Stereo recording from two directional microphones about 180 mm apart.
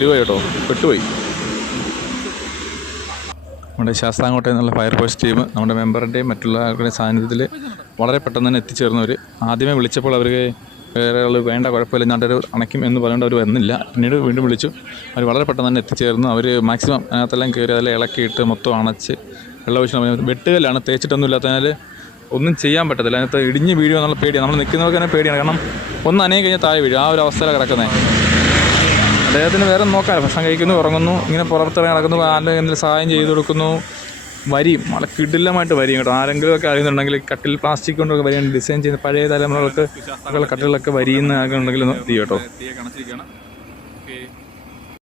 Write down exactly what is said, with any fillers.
കേട്ടോ പെട്ടുപോയി. നമ്മുടെ ശാസ്താംകോട്ടയിൽ നിന്നുള്ള ഫയർഫോഴ്സ് ടീം നമ്മുടെ മെമ്പറിൻ്റെയും മറ്റുള്ള ആൾക്കാരുടെയും സാന്നിധ്യത്തിൽ വളരെ പെട്ടെന്ന് തന്നെ എത്തിച്ചേർന്നവർ. ആദ്യമേ വിളിച്ചപ്പോൾ അവർക്ക് വേറെ ആൾ വേണ്ട കുഴപ്പമില്ല ഞാനൊരു അണയ്ക്കും എന്ന് പറഞ്ഞുകൊണ്ട് അവർ വന്നില്ല. പിന്നീട് വീണ്ടും വിളിച്ചു. അവർ വളരെ പെട്ടെന്ന് തന്നെ എത്തിച്ചേർന്നു. അവർ മാക്സിമം അതിനകത്തെല്ലാം കയറി അതെല്ലാം ഇളക്കിയിട്ട് മൊത്തം അണച്ച് വെള്ളമൊഴിച്ച് വെട്ടുകല്ലാണ്, തേച്ചിട്ടൊന്നും ഇല്ലാത്തതിനാൽ ഒന്നും ചെയ്യാൻ പറ്റത്തില്ല. അതിനകത്ത് ഇടിഞ്ഞ് വീഴുക എന്നുള്ള പേടിയാണ്. നമ്മൾ നിൽക്കുന്നവർക്ക് തന്നെ പേടിയാണ്. കാരണം ഒന്ന് അനയും കഴിഞ്ഞാൽ താഴെ വീഴും. ആ ഒരു അവസ്ഥയിലാണ് കിടക്കുന്നത്. അദ്ദേഹത്തിന് വേറെ നോക്കാമല്ലോ, ഭക്ഷണം കഴിക്കുന്നു, ഉറങ്ങുന്നു, ഇങ്ങനെ പുറത്തിറങ്ങി നടക്കുന്നു, ആരുടെ എന്തെങ്കിലും സഹായം ചെയ്ത് കൊടുക്കുന്നു. വരിയും വളരെ കിടിലമായിട്ട് വരിയും കേട്ടോ. ആരെങ്കിലും ഒക്കെ അറിയുന്നുണ്ടെങ്കിൽ കട്ടിൽ പ്ലാസ്റ്റിക് കൊണ്ടൊക്കെ വരികയാണ് ഡിസൈൻ ചെയ്യുന്ന പഴയ തലമുറകൾക്ക് കട്ടിലൊക്കെ വരിയുന്ന ആഗ്രഹം ഉണ്ടെങ്കിൽ ഒന്ന് ചെയ്യും കേട്ടോ.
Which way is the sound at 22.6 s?
5° left (ahead or behind).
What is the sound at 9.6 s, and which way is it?
Speech, 45° left (ahead or behind).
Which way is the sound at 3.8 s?
45° left (ahead or behind).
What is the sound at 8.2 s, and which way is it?
Speech, 50° left (ahead or behind).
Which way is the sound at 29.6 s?
20° left (ahead or behind).